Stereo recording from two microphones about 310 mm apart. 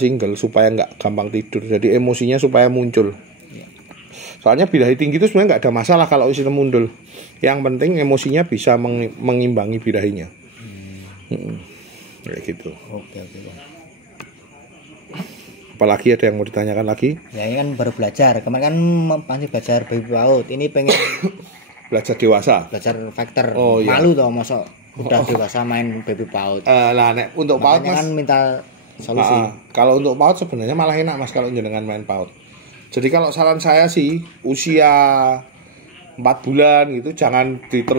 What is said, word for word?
single supaya nggak gampang tidur. Jadi emosinya supaya muncul. Soalnya birahi tinggi itu sebenarnya nggak ada masalah kalau isinya mundul. Yang penting emosinya bisa meng mengimbangi birahinya. Hmm. Hmm. Kayak gitu. Oke, oke, Bang. Apalagi ada yang mau ditanyakan lagi? Ya ini kan baru belajar. Kemarin kan masih belajar baby PAUD. Ini pengen belajar dewasa. Belajar faktor. Oh, malu iya. Toh masa udah oh. dewasa main baby PAUD. Uh, nah, nek, untuk PAUD Mas kan minta solusi. Uh, kalau untuk PAUD sebenarnya malah enak Mas kalau jenengan main PAUD. Jadi kalau saran saya sih usia empat bulan gitu jangan diterus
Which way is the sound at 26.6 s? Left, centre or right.
Right.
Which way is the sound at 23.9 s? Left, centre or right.
Left.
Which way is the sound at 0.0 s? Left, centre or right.
Right.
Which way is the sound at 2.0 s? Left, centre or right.
Centre.